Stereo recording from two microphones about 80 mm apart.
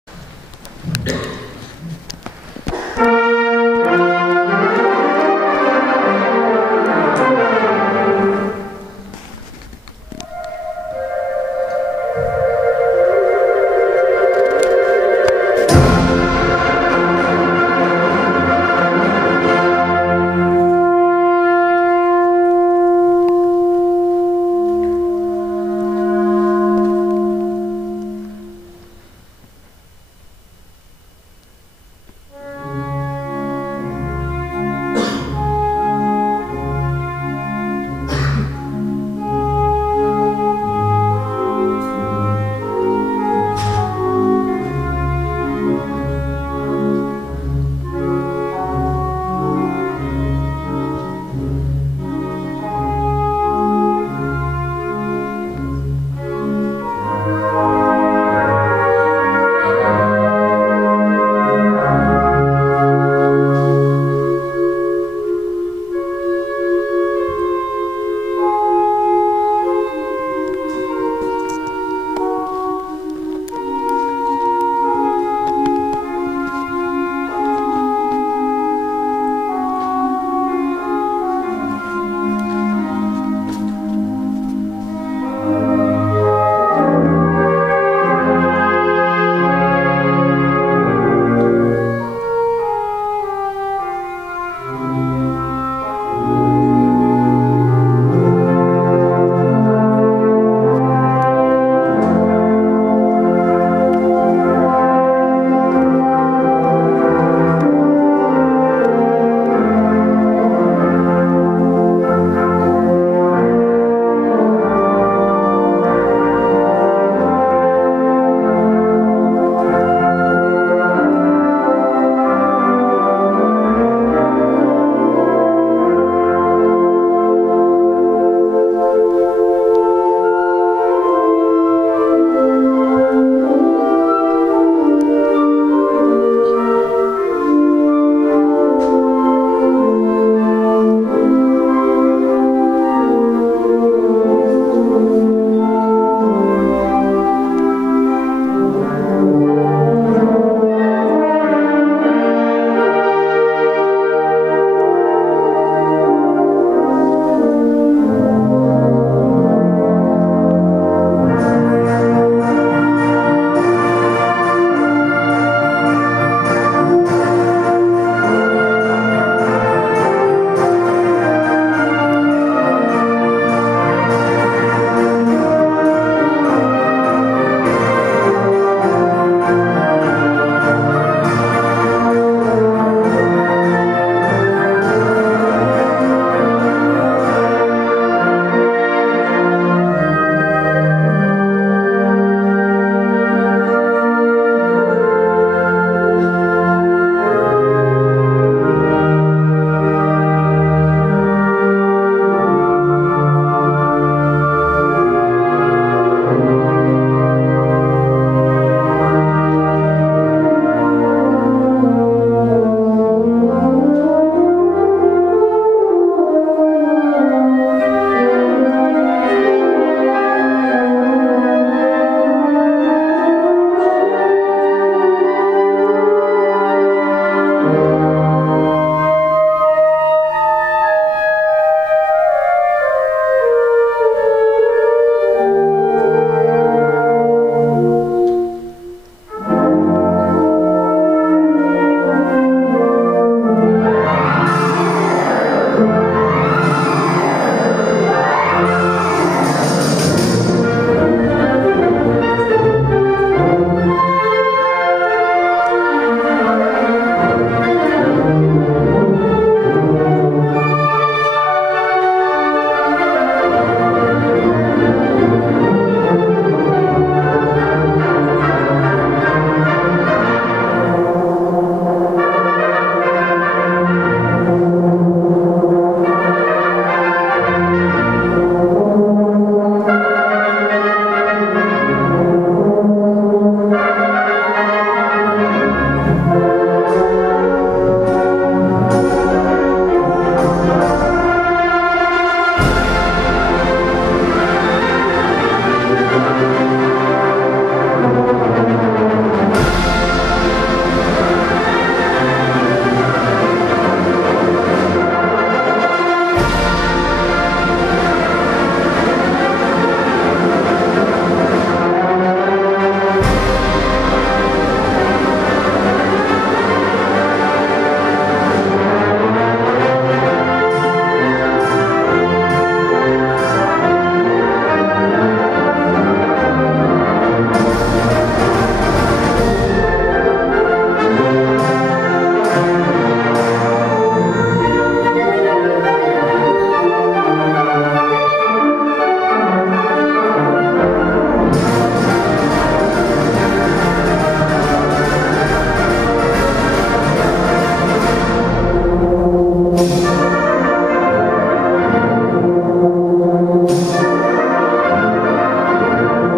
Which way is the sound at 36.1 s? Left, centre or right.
Centre.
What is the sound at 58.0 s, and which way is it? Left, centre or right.
Music, centre.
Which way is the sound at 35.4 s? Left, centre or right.
Centre.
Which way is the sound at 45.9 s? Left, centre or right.
Centre.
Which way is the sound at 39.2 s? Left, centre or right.
Centre.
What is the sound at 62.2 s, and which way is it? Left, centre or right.
Music, centre.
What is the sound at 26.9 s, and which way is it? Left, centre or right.
Music, centre.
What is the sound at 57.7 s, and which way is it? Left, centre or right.
Brass instrument, centre.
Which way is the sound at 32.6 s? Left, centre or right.
Centre.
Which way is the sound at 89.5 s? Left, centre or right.
Centre.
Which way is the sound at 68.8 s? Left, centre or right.
Centre.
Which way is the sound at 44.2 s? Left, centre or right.
Centre.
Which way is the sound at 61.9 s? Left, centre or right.
Centre.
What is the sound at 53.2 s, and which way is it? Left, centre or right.
Music, centre.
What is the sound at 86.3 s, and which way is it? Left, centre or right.
Brass instrument, centre.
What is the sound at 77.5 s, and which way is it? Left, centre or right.
Music, centre.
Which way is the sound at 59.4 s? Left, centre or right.
Centre.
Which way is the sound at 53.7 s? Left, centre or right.
Centre.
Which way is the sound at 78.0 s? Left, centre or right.
Centre.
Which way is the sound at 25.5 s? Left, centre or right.
Centre.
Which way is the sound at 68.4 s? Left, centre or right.
Centre.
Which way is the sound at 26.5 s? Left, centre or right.
Centre.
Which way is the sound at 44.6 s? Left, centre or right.
Centre.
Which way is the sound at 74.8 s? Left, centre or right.
Centre.